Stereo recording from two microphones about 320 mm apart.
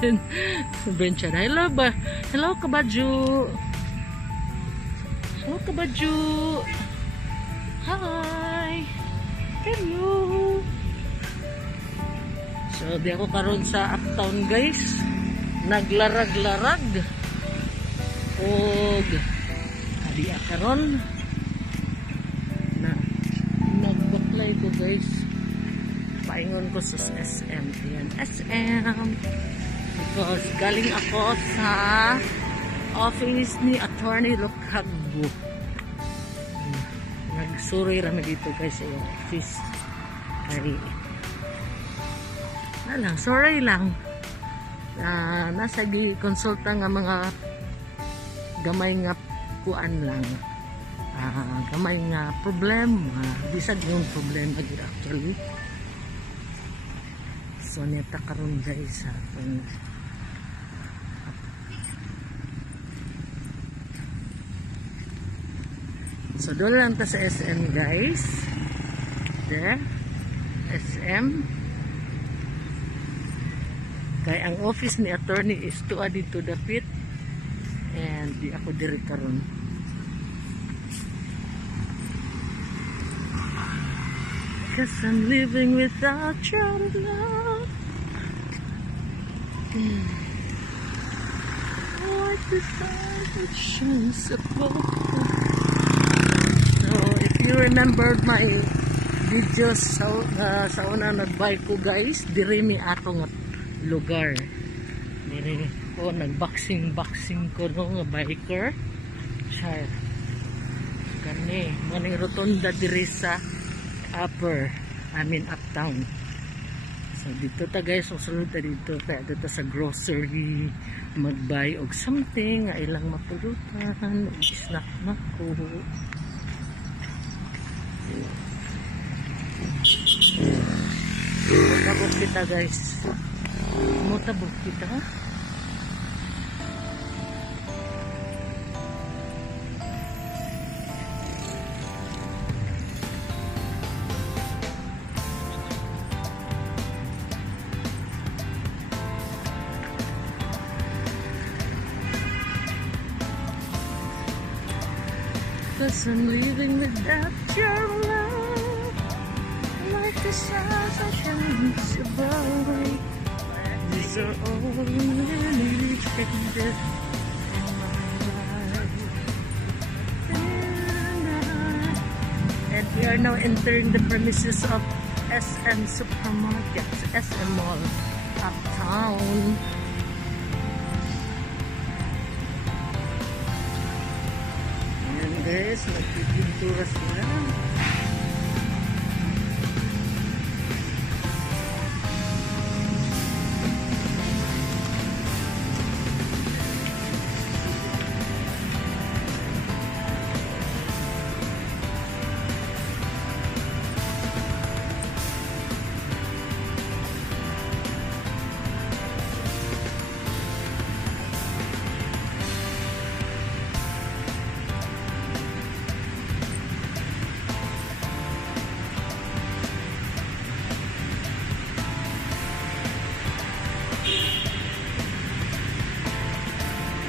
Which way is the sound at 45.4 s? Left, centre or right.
Centre.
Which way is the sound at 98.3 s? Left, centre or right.
Centre.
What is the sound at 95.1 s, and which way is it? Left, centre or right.
Vehicle, centre.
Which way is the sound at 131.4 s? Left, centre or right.
Left.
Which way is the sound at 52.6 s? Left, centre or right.
Centre.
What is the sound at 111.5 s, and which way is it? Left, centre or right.
Speech, centre.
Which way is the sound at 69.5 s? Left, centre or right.
Centre.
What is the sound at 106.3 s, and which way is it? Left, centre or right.
Speech, centre.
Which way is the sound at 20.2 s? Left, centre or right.
Centre.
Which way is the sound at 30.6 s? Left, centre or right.
Centre.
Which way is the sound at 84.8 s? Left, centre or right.
Centre.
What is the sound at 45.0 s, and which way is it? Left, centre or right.
Speech, centre.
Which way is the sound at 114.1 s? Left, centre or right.
Centre.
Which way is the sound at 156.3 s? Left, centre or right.
Centre.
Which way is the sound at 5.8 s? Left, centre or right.
Centre.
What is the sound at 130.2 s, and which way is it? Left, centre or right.
Vehicle, centre.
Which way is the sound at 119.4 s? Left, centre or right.
Centre.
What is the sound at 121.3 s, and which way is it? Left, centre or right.
Speech, centre.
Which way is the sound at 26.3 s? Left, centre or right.
Centre.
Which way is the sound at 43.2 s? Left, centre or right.
Centre.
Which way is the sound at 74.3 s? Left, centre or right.
Centre.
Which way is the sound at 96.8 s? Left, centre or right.
Left.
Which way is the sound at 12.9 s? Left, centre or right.
Centre.